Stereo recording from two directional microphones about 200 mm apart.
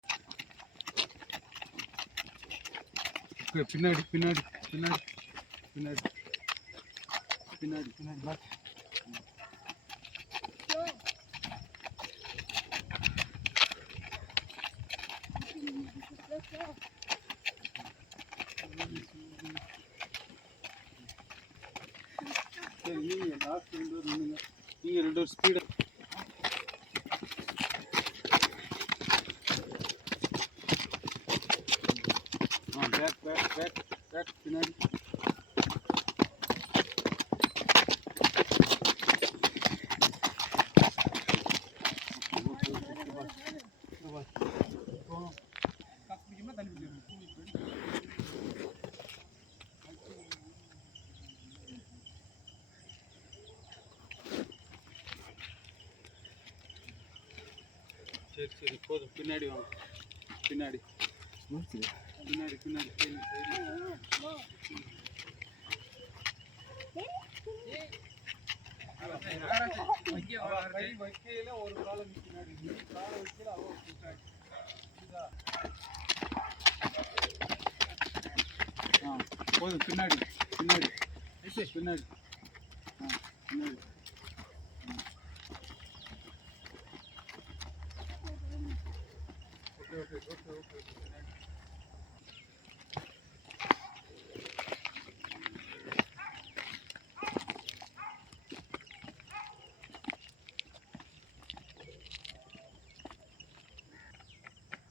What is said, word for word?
பின்னாடி பின்னாடி பின்னாடி பின்னாடி பின்னாடி பின்னாடி பாத்து சரி நீங்க லாஸ்ட் ரெண்டு பேர் நின்னுங்க நீங்க ரெண்டு பேர் speed back back back back பின்னாடி சரி சரி போதும் பின்னாடி வாங்க பின்னாடி பின்னாடி பின்னாடி வைக்கையில ஒரு காலம் பின்னாடி காலம் வைக்கல அவ பின்னாடி போதும் பின்னாடி பின்னாடி பின்னாடி ஆ பின்னாடி ஓகே ஓகே ஓகே ஓகே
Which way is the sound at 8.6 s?
15° left (ahead or behind).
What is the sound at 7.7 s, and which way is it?
Speech, centre (ahead or behind).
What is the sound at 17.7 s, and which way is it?
Horse, centre (ahead or behind).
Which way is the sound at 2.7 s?
5° right (ahead or behind).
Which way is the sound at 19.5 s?
Centre (ahead or behind).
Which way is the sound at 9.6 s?
Centre (ahead or behind).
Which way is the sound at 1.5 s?
5° right (ahead or behind).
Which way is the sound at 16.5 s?
5° right (ahead or behind).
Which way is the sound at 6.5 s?
5° right (ahead or behind).